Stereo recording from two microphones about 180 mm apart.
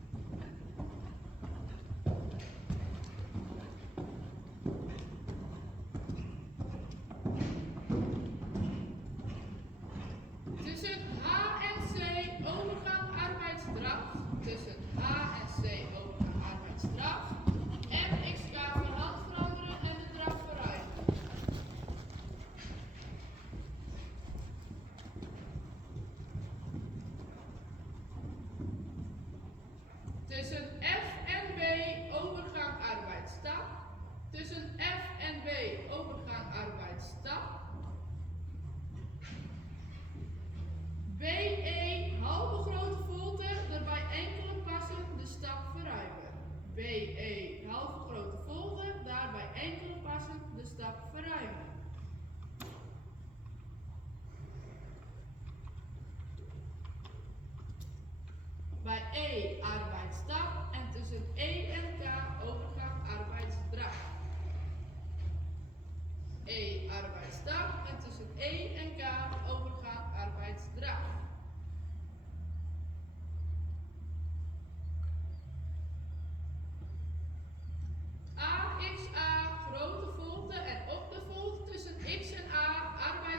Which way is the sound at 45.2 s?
50° right (ahead or behind).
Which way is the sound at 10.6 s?
65° right (ahead or behind).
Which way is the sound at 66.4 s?
65° right (ahead or behind).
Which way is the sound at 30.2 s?
65° right (ahead or behind).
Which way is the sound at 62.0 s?
50° right (ahead or behind).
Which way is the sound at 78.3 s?
65° right (ahead or behind).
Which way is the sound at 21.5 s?
40° right (ahead or behind).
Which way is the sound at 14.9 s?
60° right (ahead or behind).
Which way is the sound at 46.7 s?
50° right (ahead or behind).